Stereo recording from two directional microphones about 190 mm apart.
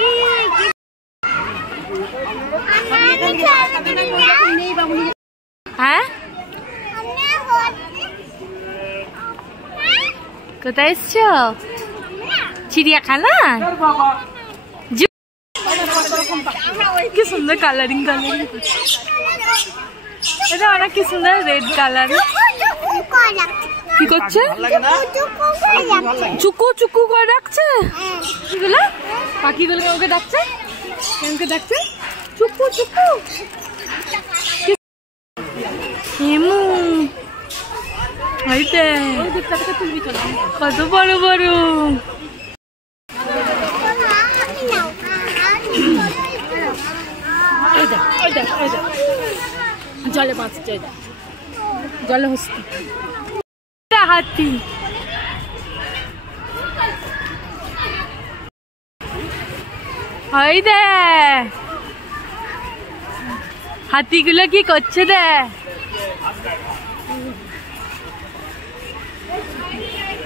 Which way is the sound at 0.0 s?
40° right (ahead or behind).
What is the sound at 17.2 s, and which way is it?
A woman's voice, 5° left (ahead or behind).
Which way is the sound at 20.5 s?
5° left (ahead or behind).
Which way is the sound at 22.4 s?
15° right (ahead or behind).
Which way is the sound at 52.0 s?
25° right (ahead or behind).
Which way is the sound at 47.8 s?
30° right (ahead or behind).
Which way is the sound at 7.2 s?
Centre (ahead or behind).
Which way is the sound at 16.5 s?
50° right (ahead or behind).